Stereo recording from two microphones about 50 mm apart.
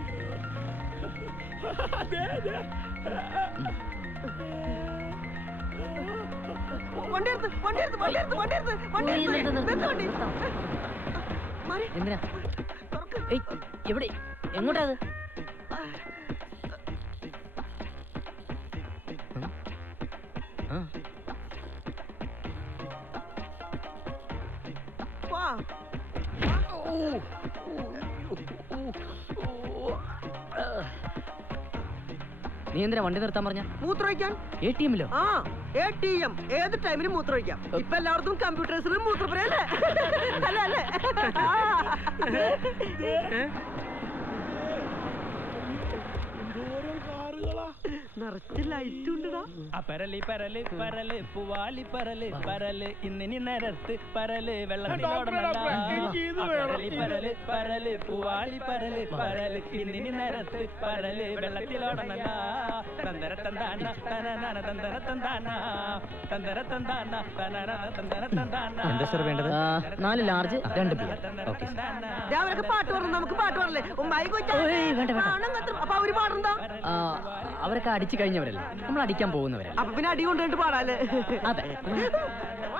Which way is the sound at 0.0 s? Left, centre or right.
Right.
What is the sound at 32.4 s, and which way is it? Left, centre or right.
Speech, right.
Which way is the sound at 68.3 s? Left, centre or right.
Right.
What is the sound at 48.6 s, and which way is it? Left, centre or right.
Speech, right.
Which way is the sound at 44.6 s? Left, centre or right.
Right.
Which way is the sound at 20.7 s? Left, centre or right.
Right.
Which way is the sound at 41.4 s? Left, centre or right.
Right.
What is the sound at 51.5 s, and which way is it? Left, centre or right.
Speech, right.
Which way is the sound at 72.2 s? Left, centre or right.
Right.